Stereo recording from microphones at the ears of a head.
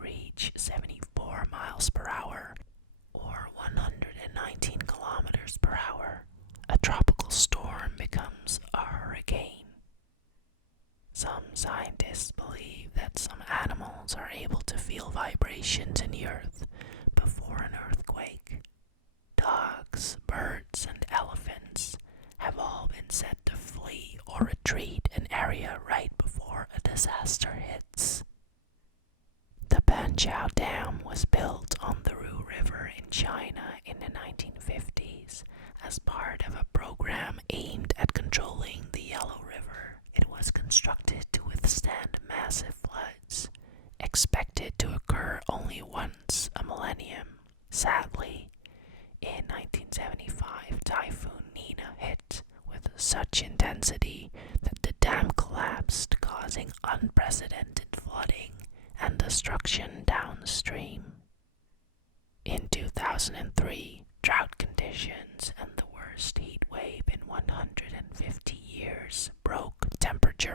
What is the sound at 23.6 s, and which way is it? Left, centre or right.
Whispering, left.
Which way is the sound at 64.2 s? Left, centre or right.
Left.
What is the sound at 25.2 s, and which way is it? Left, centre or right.
Whispering, right.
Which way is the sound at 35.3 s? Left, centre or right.
Left.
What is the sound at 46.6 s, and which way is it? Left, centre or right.
Whispering, left.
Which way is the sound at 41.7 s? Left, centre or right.
Right.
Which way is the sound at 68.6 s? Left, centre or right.
Left.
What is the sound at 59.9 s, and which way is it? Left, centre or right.
Speech, left.